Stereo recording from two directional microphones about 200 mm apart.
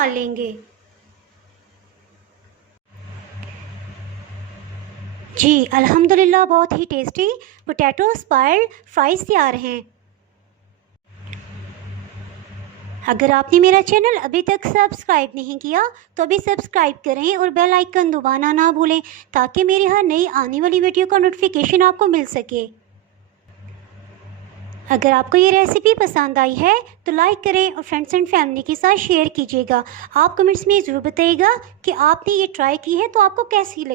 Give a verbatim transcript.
डालेंगे। जी अल्हम्दुलिल्लाह बहुत ही टेस्टी पोटैटो स्पायर्ड फ्राइज़ तैयार हैं। अगर आपने मेरा चैनल अभी तक सब्सक्राइब नहीं किया तो अभी सब्सक्राइब करें और बेल आइकन दबाना ना भूलें ताकि मेरी हर नई आने वाली वीडियो का नोटिफिकेशन आपको मिल सके। अगर आपको ये रेसिपी पसंद आई है तो लाइक करें और फ्रेंड्स एंड फैमिली के साथ शेयर कीजिएगा। आप कमेंट्स में ज़रूर बताइएगा कि आपने ये ट्राई की है तो आपको कैसी लगी।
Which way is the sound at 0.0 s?
40° right (ahead or behind).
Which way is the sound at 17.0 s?
45° right (ahead or behind).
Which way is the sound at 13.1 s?
45° right (ahead or behind).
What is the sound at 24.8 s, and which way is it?
A woman's voice, 40° right (ahead or behind).